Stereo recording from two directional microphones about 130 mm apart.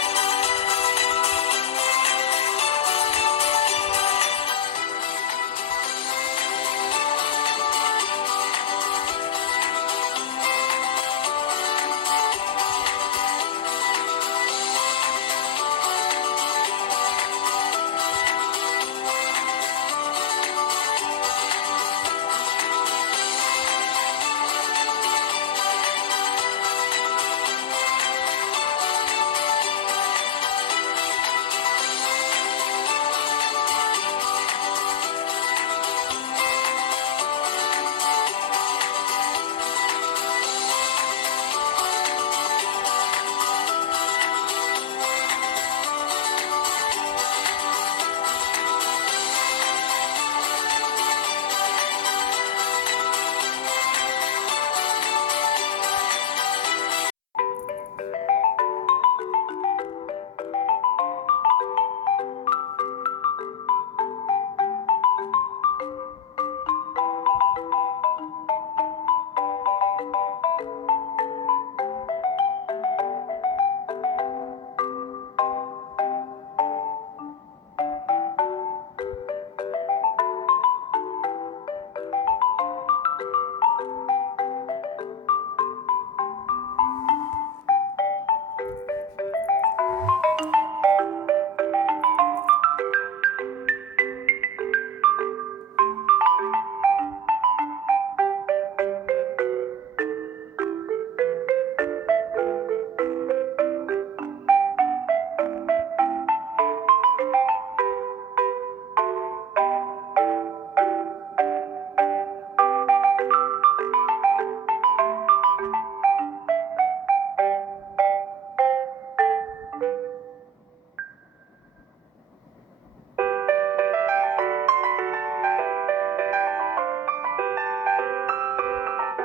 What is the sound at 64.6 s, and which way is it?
Music, 40° left (ahead or behind).